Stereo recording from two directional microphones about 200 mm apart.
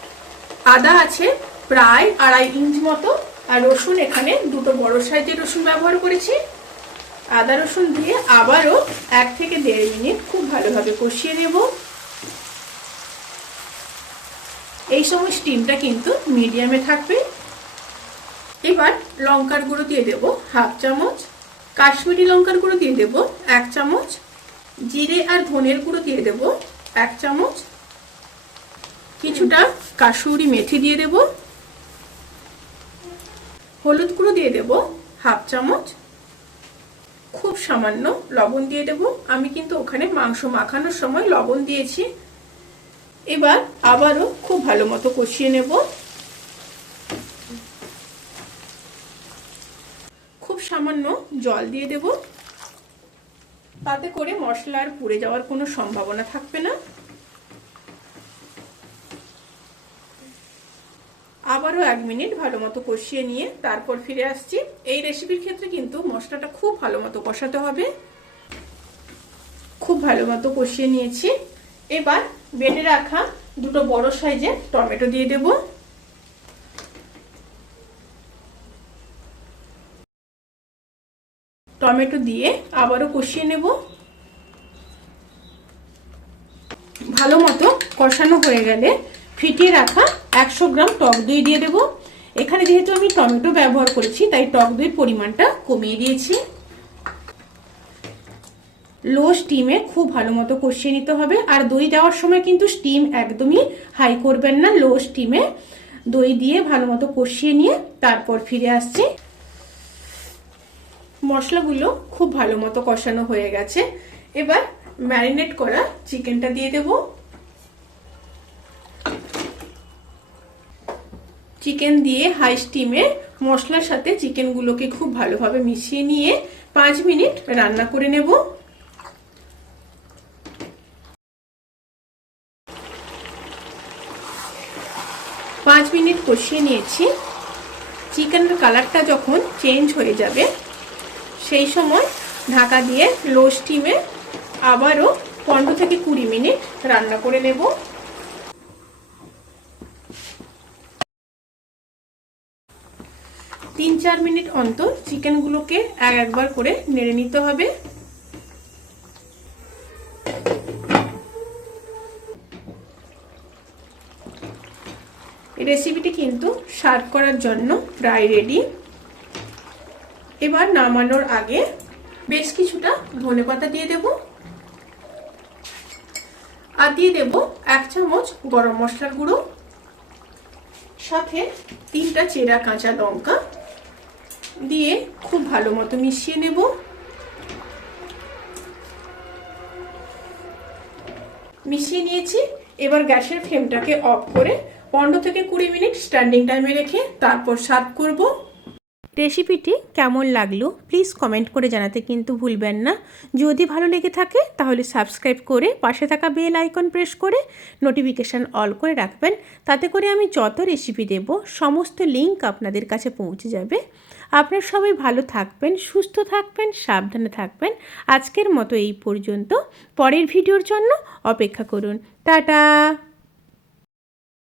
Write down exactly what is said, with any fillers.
আদা আছে প্রায় আড়াই ইঞ্চ মতো, আর রসুন এখানে দুটো বড় সাইজের রসুন ব্যবহার করেছি। আদা রসুন দিয়ে আবারও এক থেকে দেড় মিনিট খুব ভালোভাবে কষিয়ে নেব। এই সময় স্টিমটা কিন্তু মিডিয়ামে থাকবে। এবার লঙ্কার গুঁড়ো দিয়ে দেব হাফ চামচ, কাশ্মীরি লঙ্কার গুঁড়ো দিয়ে দেব এক চামচ, জিরে আর ধনের গুঁড়ো দিয়ে দেব এক চামচ, কিছুটা কাসুরি মেথি দিয়ে দেব, হলুদ গুঁড়ো দিয়ে দেব হাফ চামচ, খুব সামান্য লবণ দিয়ে দেব। আমি কিন্তু ওখানে মাংস মাখানোর সময় লবণ দিয়েছি। এবার আবারও খুব ভালো মতো কষিয়ে নেব। খুব সামান্য জল দিয়ে দেব, তাতে করে মশলার পুড়ে যাওয়ার কোনো সম্ভাবনা থাকবে না। আবারও এক মিনিট ভালো মতো কষিয়ে নিয়ে তারপর ফিরে আসছি। এই রেসিপির ক্ষেত্রে কিন্তু মশলাটা খুব ভালো মতো কষাতে হবে। খুব ভালো মতো কষিয়ে নিয়েছি। এবার বেটে রাখা দুটো বড় সাইজের টমেটো দিয়ে দেব। টমেটো দিয়ে আবারও কষিয়ে নেব। ভালো মতো কষানো হয়ে গেলে ফিটিয়ে রাখা একশো গ্রাম টক দই দিয়ে দেব। এখানে যেহেতু আমি টমেটো ব্যবহার করেছি তাই টক দইয়ের পরিমাণটা কমিয়ে দিয়েছি। লো স্টিমে খুব ভালো মতো কষিয়ে নিতে হবে। আর দই দেওয়ার সময় কিন্তু স্টিম একদমই হাই করবেন না, লো স্টিমে দই দিয়ে ভালো মতো কষিয়ে নিয়ে তারপর ফিরে আসছি। মশলাগুলো খুব ভালো মতো কষানো হয়ে গেছে। এবার ম্যারিনেট করা চিকেনটা দিয়ে দেব। চিকেন দিয়ে হাই স্টিমে মশলার সাথে চিকেনগুলোকে খুব ভালোভাবে মিশিয়ে নিয়ে পাঁচ মিনিট রান্না করে নেব। পাঁচ মিনিট কষিয়ে নিয়েছি। চিকেনের কালারটা যখন চেঞ্জ হয়ে যাবে সেই সময় ঢাকা দিয়ে লো স্টিমে আবারও পনেরো থেকে কুড়ি মিনিট রান্না করে নেব। তিন চার মিনিট অন্তর চিকেনগুলোকে এক একবার করে নেড়ে নিতে হবে। এই রেসিপিটি কিন্তু সার্ভ করার জন্য প্রায় রেডি। এবার নামানোর আগে বেশ কিছুটা ধনেপাতা দিয়ে দেব আর দিয়ে দেব এক চামচ গরম মশলার গুঁড়ো, সাথে তিনটা চেরা কাঁচা লঙ্কা দিয়ে খুব ভালো মতো মিশিয়ে নেব। মিশিয়ে নিয়েছি। এবার গ্যাসের ফ্লেমটাকে অফ করে পনেরো থেকে কুড়ি মিনিট স্ট্যান্ডিং টাইমে রেখে তারপর সার্ভ করব। রেসিপিটি কেমন লাগলো প্লিজ কমেন্ট করে জানাতে কিন্তু ভুলবেন না। যদি ভালো লেগে থাকে তাহলে সাবস্ক্রাইব করে পাশে থাকা বেল আইকন প্রেস করে নোটিফিকেশান অল করে রাখবেন। তাতে করে আমি যত রেসিপি দেব সমস্ত লিঙ্ক আপনাদের কাছে পৌঁছে যাবে। আপনারা সবাই ভালো থাকবেন, সুস্থ থাকবেন, সাবধানে থাকবেন। আজকের মতো এই পর্যন্ত। পরের ভিডিওর জন্য অপেক্ষা করুন। টাটা।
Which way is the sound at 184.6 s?
45° right (ahead or behind).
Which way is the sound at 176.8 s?
55° right (ahead or behind).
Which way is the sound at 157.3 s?
45° right (ahead or behind).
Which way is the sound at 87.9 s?
45° right (ahead or behind).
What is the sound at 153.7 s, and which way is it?
A woman's voice, 45° right (ahead or behind).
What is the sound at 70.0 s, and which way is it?
Speech, 45° right (ahead or behind).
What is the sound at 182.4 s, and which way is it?
Speech, 55° right (ahead or behind).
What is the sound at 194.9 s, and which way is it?
Speech, 45° right (ahead or behind).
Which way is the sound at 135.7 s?
50° right (ahead or behind).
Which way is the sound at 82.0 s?
40° right (ahead or behind).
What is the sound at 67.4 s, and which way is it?
Speech, 55° right (ahead or behind).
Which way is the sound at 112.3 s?
40° right (ahead or behind).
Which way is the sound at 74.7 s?
40° right (ahead or behind).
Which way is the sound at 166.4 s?
40° right (ahead or behind).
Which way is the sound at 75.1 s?
55° right (ahead or behind).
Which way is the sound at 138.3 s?
45° right (ahead or behind).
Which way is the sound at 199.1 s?
10° right (ahead or behind).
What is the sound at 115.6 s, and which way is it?
Speech, 50° right (ahead or behind).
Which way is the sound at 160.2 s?
Centre (ahead or behind).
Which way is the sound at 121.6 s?
45° right (ahead or behind).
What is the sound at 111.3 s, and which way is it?
Speech, 35° right (ahead or behind).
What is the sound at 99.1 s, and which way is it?
Speech, 40° right (ahead or behind).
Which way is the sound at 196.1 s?
55° right (ahead or behind).